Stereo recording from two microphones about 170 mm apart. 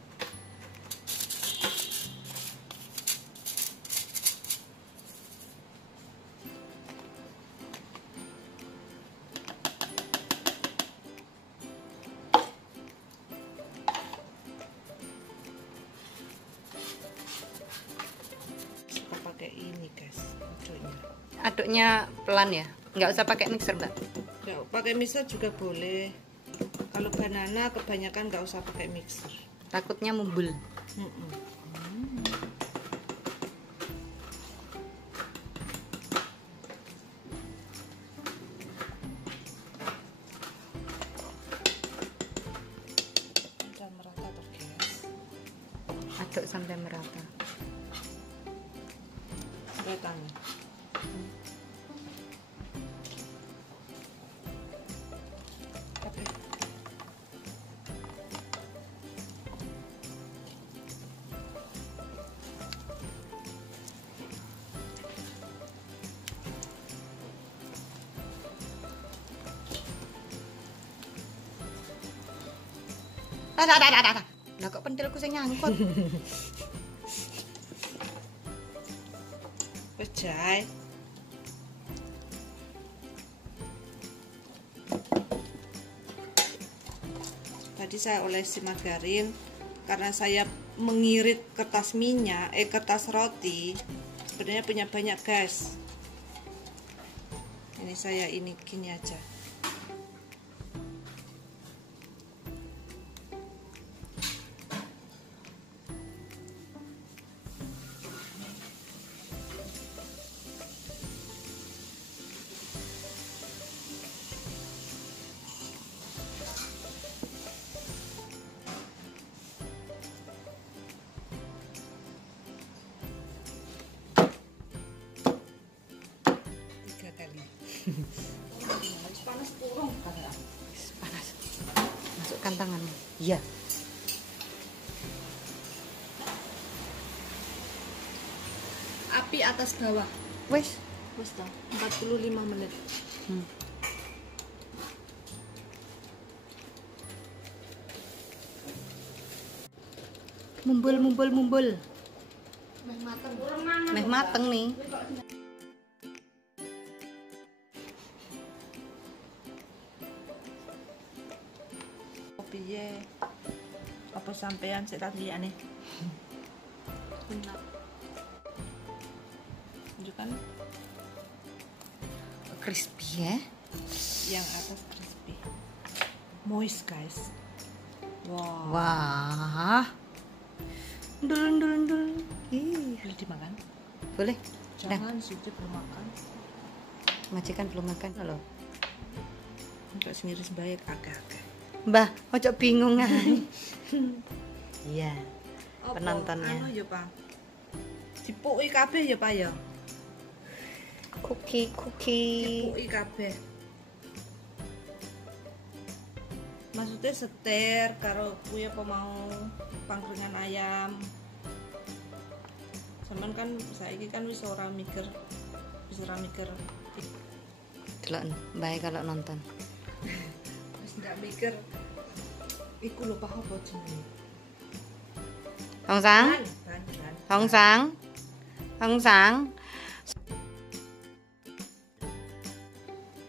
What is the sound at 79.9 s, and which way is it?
Speech, 45° left (ahead or behind).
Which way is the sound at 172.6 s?
5° left (ahead or behind).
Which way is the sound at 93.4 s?
50° left (ahead or behind).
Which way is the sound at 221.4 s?
55° left (ahead or behind).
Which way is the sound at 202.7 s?
70° left (ahead or behind).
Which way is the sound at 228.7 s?
Centre (ahead or behind).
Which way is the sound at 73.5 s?
Centre (ahead or behind).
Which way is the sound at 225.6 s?
Centre (ahead or behind).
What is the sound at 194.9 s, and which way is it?
Speech, centre (ahead or behind).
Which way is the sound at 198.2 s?
45° left (ahead or behind).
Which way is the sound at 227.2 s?
Centre (ahead or behind).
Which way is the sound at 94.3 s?
50° left (ahead or behind).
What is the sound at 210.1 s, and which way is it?
Music, 40° left (ahead or behind).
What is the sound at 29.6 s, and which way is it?
Speech, 5° right (ahead or behind).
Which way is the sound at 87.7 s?
50° left (ahead or behind).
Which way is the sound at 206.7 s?
40° left (ahead or behind).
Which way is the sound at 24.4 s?
45° left (ahead or behind).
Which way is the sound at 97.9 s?
65° left (ahead or behind).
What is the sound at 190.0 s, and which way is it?
Music, 45° left (ahead or behind).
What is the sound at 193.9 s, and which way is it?
Music, 50° left (ahead or behind).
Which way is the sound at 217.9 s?
Centre (ahead or behind).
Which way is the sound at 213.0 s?
35° left (ahead or behind).